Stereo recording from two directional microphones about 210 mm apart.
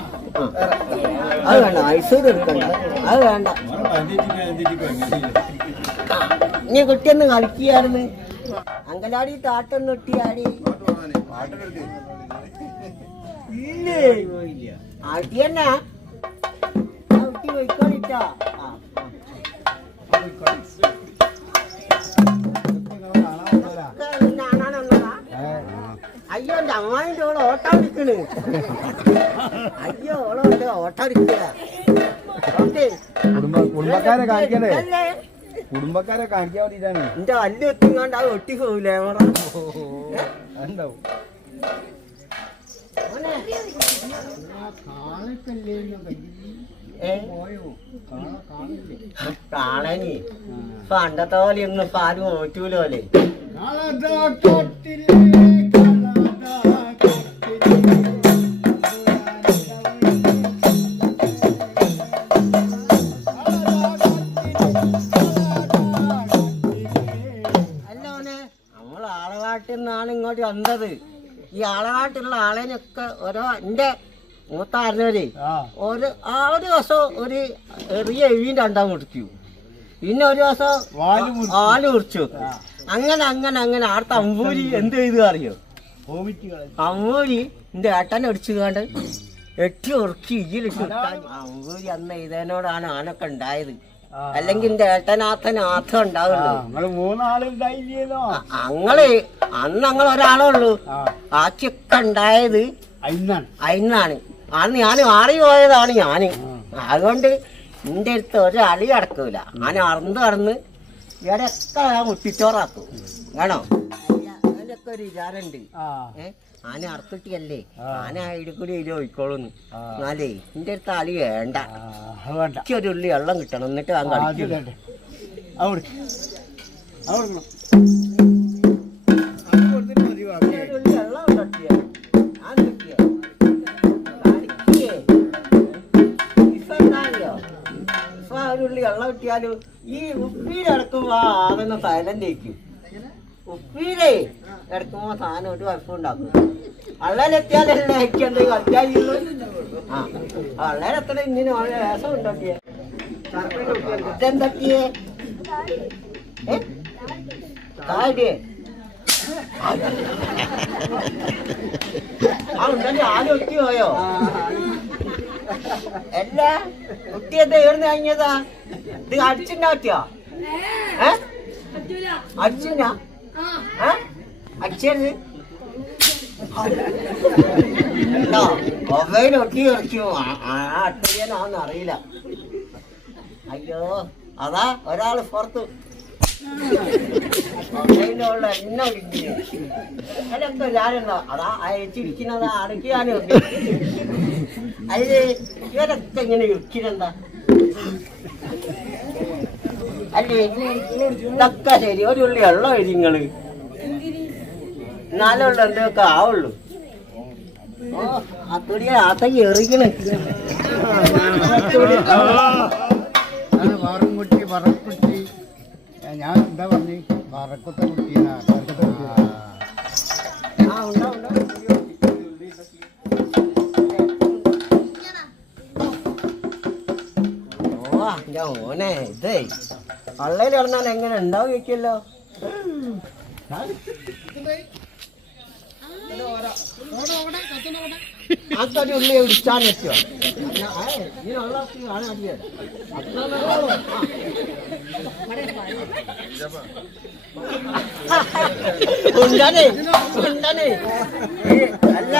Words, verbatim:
അത് വേണ്ട, ഐശ്വര്യം എടുക്കണ്ട, അത് വേണ്ട. നീ കുട്ടിയൊന്ന് കളിക്കുകയായിരുന്നു, അങ്കലാടി താട്ടം തൊട്ടിയാടി ഇല്ലേ ആട്ടി തന്നെ കുട്ടി പോയിക്കോളിട്ടാ. അയ്യോ എന്റെ അമ്മായിന്റെ ഓളെ ഓട്ട വിളിക്കണ്, അയ്യോ ഓളെ ഓട്ട വിളിക്കുക. കുടുംബക്കാരെ കാണിക്കണ്ടേ, കുടുംബക്കാരെ കാണിക്കാൻ വേണ്ടിട്ടാണ്. എന്റെ അല്ല് എത്തിങ്ങാണ്ട് അത് ഒട്ടി പോവില്ലേ ഉണ്ടാവും. കാളനി പണ്ടത്തെ പോലെ ഒന്നും പാലും ഓറ്റൂലോലെ. ാണ് ഇങ്ങോട്ട് വന്നത്. ഈ ആളനാട്ടിലുള്ള ആളേനൊക്കെ ഓരോ എന്റെ മൂത്താറിനവരെ ഒരു ആ ഒരു ദിവസം ഒരു ചെറിയ എഴുവിന്റെ അണ്ടം മുറിച്ചു, പിന്നെ ഒരു ദിവസം ആല് മുറിച്ചു. അങ്ങനെ അങ്ങനെ അങ്ങനെ ആടത്തെ അമ്പൂരി എന്ത് ചെയ്തു അറിയോ? അമ്പൂരി എന്റെ ഏട്ടനെ അടിച്ചു കണ്ട് എട്ടി ഉറക്കി ഇജിലിട്ട് അമ്പൂരി അന്ന് എഴുതാനോടാണ് ആനൊക്കെ ഉണ്ടായത്. അല്ലെങ്കിൽ എന്റെ ഏട്ടനാഥൻ ആഥം ഉണ്ടാവുള്ളൂ. അങ്ങള് അന്ന് ഞങ്ങൾ ഒരാളേ ഉള്ളൂ, ബാക്കിയൊക്കെ ഉണ്ടായത് അയിന്നാണ്. അന്ന് ഞാൻ മാറി പോയതാണ് ഞാന്. അതുകൊണ്ട് എന്റെ അടുത്ത് ഒരളി അടക്കൂല. ഞാൻ അറന്ന് കടന്ന് ഇടയൊക്കെ ഞാൻ മുട്ടിച്ചോറാക്കും വേണോ. അതിലൊക്കെ ഒരു വിചാരമുണ്ട്, ഏഹ് ആന അറുത്തിട്ടല്ലേ ആന ഇടുക്കൂടി ഇതിൽ ഒഴിക്കോളൂന്ന്. എന്നാലേ എന്റെ അടുത്ത് അളി വേണ്ട, ഒരു ഉള്ളി വെള്ളം കിട്ടണം, എന്നിട്ട് ഞാൻ കളിക്കും. ഒരു ഉള്ളി വെള്ളം കിട്ടിയാലും ഈ ഉപ്പീരടക്കുമ്പോ ആകുന്ന സൈലന്റ് ആയിരിക്കും. ഉപ്പീരേ എടുക്കുമ്പോ സാധനം ഒരു കുഴപ്പമുണ്ടാക്കും. വള്ളലെത്തിയാലല്ലേ എന്തെങ്കിലും കളിക്കാതിരുന്നു. ആ വള്ളലെത്ര ഇങ്ങനെ വളരെ രസം ഉണ്ടാക്കിയേ. ഇതെന്തൊക്കെയേ കാടിയേ ആ ഉണ്ടെങ്കിൽ ആദ്യം ഒത്തി പോയോ? അല്ല കുട്ടി എന്താ ഏർന്ന് കഴിഞ്ഞതാ? ഇത് അടിച്ചുണ്ടാക്കിയോ? ഏ അടിച്ചില്ല അടിച്ചത് മൊബൈൽ ഒട്ടി ഇറക്കും. അട്ടടിയാനാന്ന് അറിയില്ല. അയ്യോ അതാ ഒരാള് പുറത്ത് മൊബൈലുള്ള എന്നെ വിളിക്കുന്നു. അതിലൊക്കെ ഞാനുണ്ടോ? അതാ അയച്ചിരിക്കുന്നത് അടയ്ക്കാനും അതില് ഇവരൊക്കെ ഇങ്ങനെ ഇരിക്കുന്നെന്താ? അല്ലേ ഇതൊക്കെ ശരി. ഒരു ഉള്ളി വെള്ളം എഴുതി നിങ്ങള് നാലുള്ള എന്തൊക്കെ ആവുള്ളൂ. ഓ അത്തുടിയ ആത്തക്ക് എറിക്കണ്. പറക്കുട്ടി പറക്കുട്ടി ഞാൻ എന്താ പറഞ്ഞു പറക്കത്തെ കുട്ടിയാ. ആ ഉണ്ടോ ഉണ്ടോ ഓനെ ഇതേ പള്ളയിൽ കിടന്നാൽ എങ്ങനെ ഉണ്ടാവും ചോദിക്കല്ലോ. അത്തൊരു ഉള്ളി ഇടിച്ചാൻ പറ്റുമോ? ഇതിനുള്ള ആണ് അടിയത്. ഉണ്ടാനേ ഉണ്ടാനേ അല്ല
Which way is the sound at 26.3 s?
Centre (ahead or behind).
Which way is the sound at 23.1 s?
50° right (ahead or behind).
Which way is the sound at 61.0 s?
40° left (ahead or behind).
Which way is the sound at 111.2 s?
10° right (ahead or behind).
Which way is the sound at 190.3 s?
Centre (ahead or behind).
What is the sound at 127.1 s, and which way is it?
Music, 55° left (ahead or behind).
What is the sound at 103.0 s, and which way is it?
A man's voice, 20° left (ahead or behind).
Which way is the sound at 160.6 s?
5° left (ahead or behind).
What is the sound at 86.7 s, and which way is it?
Speech, centre (ahead or behind).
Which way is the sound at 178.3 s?
Centre (ahead or behind).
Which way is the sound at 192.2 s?
Centre (ahead or behind).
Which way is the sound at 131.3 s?
65° left (ahead or behind).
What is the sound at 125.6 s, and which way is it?
Speech, 20° left (ahead or behind).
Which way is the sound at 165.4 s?
Centre (ahead or behind).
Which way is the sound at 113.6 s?
25° left (ahead or behind).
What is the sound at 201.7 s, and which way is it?
Speech, 10° left (ahead or behind).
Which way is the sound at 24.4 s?
Centre (ahead or behind).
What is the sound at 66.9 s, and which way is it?
Music, 30° left (ahead or behind).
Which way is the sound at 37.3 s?
5° right (ahead or behind).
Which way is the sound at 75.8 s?
Centre (ahead or behind).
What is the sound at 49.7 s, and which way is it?
Speech, 5° left (ahead or behind).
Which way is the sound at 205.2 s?
5° left (ahead or behind).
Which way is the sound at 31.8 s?
55° right (ahead or behind).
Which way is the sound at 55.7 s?
60° left (ahead or behind).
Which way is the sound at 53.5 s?
65° left (ahead or behind).